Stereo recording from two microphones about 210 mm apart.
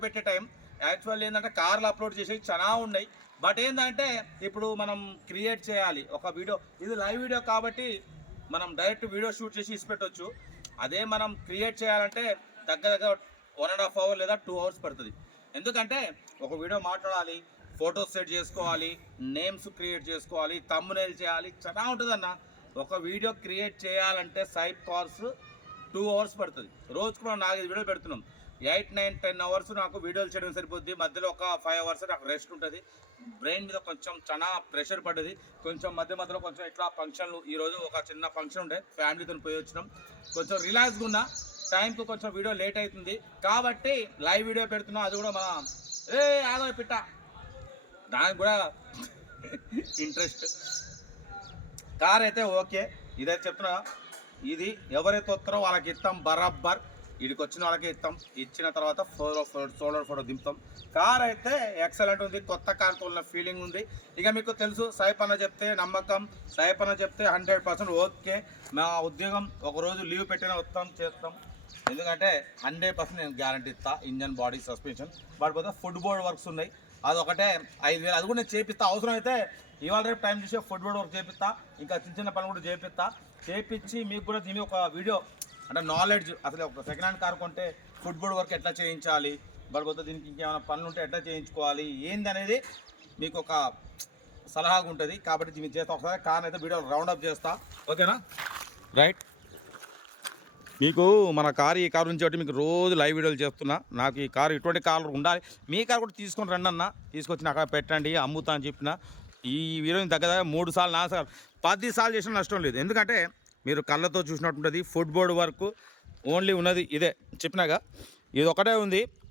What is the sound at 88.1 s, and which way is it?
A man's voice, 20° left (ahead or behind).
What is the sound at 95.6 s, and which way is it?
Speech, 15° left (ahead or behind).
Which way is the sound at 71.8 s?
20° left (ahead or behind).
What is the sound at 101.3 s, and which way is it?
Speech, 5° left (ahead or behind).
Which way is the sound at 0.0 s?
15° left (ahead or behind).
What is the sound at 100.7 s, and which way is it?
Speech, 20° left (ahead or behind).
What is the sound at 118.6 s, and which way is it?
Speech, 30° left (ahead or behind).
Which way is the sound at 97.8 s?
25° left (ahead or behind).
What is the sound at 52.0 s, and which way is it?
A man's voice, 20° left (ahead or behind).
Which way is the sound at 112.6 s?
15° left (ahead or behind).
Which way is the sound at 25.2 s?
10° left (ahead or behind).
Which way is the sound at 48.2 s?
20° left (ahead or behind).